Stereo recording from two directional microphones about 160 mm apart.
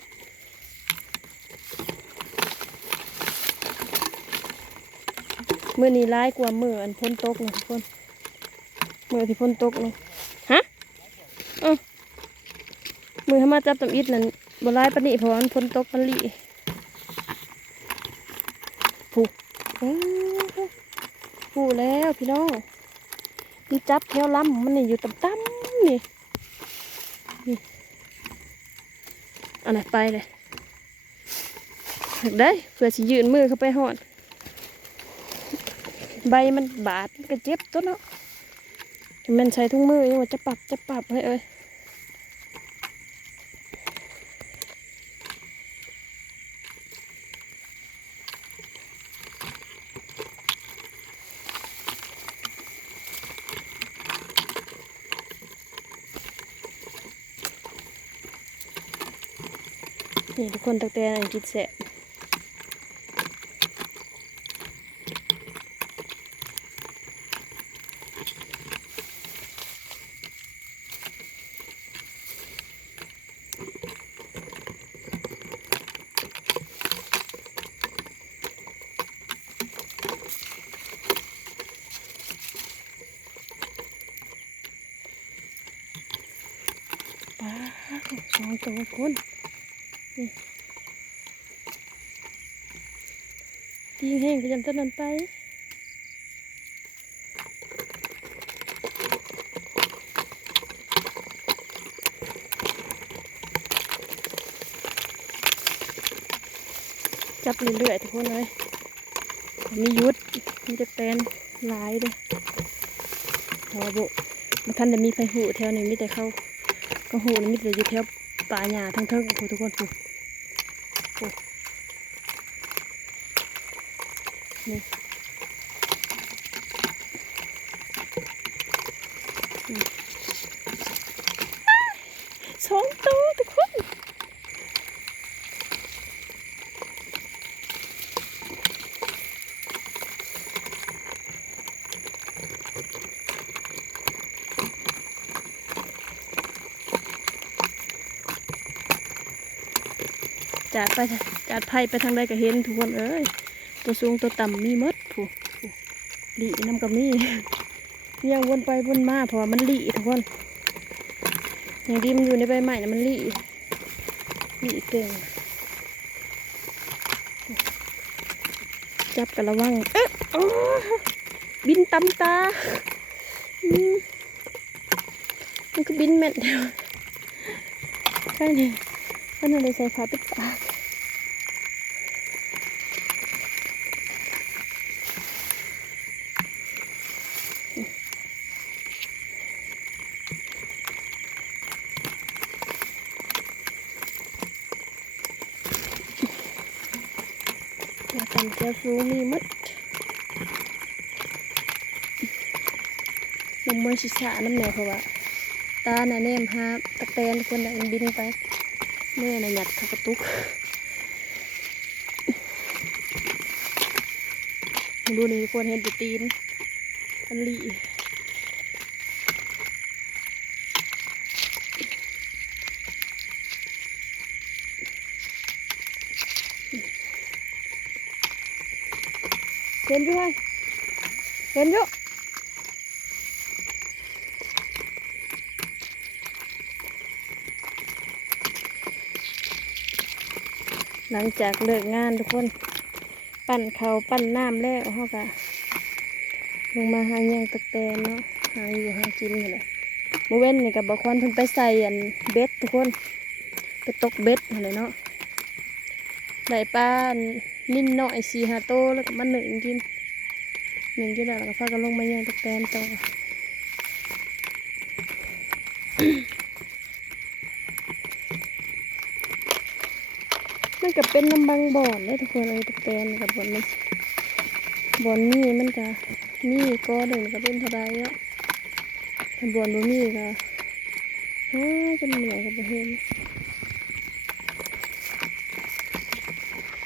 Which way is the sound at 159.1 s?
10° right (ahead or behind).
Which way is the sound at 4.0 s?
15° right (ahead or behind).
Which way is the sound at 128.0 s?
20° right (ahead or behind).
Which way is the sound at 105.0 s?
Centre (ahead or behind).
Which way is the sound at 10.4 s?
10° left (ahead or behind).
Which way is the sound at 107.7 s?
5° right (ahead or behind).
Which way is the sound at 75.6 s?
25° right (ahead or behind).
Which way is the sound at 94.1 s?
Centre (ahead or behind).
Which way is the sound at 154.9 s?
5° right (ahead or behind).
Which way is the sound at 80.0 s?
20° right (ahead or behind).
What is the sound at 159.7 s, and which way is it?
Speech, 25° right (ahead or behind).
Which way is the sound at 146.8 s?
25° right (ahead or behind).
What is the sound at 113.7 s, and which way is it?
Speech, centre (ahead or behind).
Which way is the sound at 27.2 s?
15° right (ahead or behind).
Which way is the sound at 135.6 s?
20° right (ahead or behind).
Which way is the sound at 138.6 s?
20° right (ahead or behind).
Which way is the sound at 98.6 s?
25° right (ahead or behind).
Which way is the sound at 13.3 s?
15° left (ahead or behind).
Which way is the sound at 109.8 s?
20° right (ahead or behind).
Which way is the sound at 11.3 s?
75° left (ahead or behind).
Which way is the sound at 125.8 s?
25° right (ahead or behind).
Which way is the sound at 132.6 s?
10° right (ahead or behind).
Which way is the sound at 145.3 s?
20° right (ahead or behind).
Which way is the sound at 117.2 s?
30° right (ahead or behind).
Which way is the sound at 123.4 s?
15° right (ahead or behind).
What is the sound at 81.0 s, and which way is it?
Vehicle, 25° right (ahead or behind).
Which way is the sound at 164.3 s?
15° right (ahead or behind).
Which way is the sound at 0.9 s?
10° right (ahead or behind).